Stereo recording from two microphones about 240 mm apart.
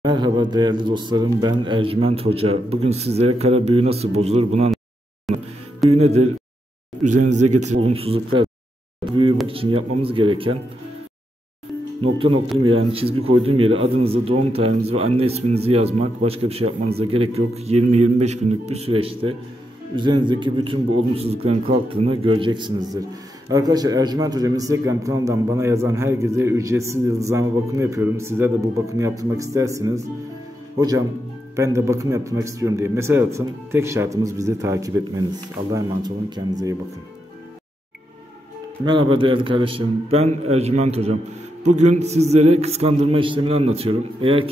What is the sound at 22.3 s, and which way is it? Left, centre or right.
A man's voice, right.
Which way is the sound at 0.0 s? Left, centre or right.
Centre.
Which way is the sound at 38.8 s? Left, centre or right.
Right.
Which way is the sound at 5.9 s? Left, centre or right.
Right.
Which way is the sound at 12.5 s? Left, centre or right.
Right.